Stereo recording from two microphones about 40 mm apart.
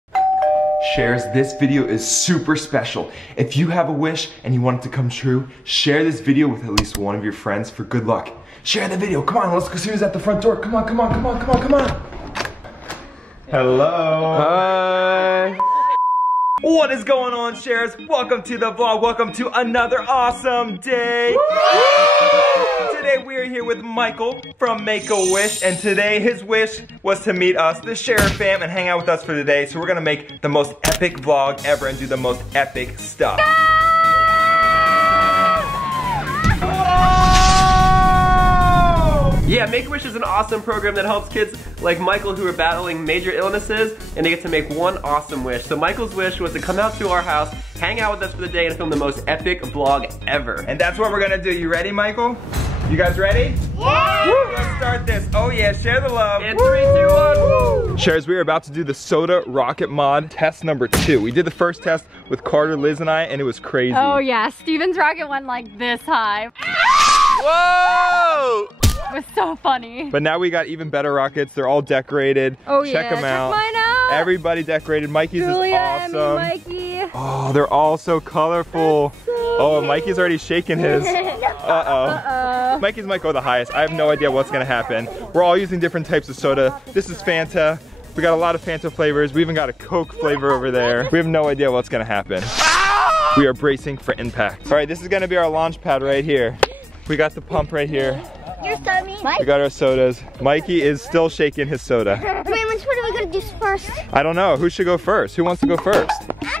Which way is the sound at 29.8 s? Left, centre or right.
Centre.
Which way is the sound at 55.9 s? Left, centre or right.
Left.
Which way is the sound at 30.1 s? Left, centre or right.
Left.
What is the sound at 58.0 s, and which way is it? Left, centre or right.
A man's voice, centre.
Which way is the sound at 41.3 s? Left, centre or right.
Right.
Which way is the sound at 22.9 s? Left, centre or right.
Left.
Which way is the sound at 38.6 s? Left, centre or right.
Centre.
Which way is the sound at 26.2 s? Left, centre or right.
Left.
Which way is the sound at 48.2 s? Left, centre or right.
Right.